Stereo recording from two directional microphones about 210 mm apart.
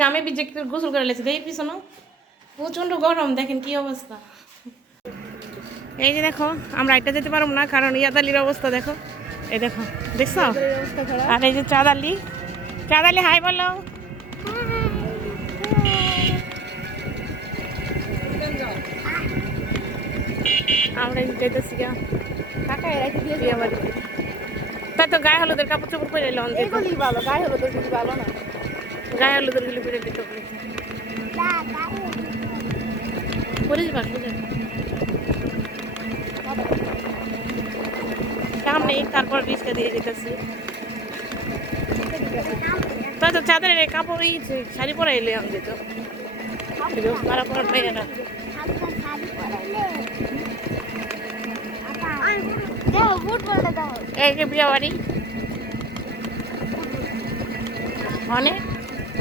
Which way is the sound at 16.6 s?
55° right (ahead or behind).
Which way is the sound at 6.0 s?
5° left (ahead or behind).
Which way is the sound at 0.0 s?
5° left (ahead or behind).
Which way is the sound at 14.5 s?
10° left (ahead or behind).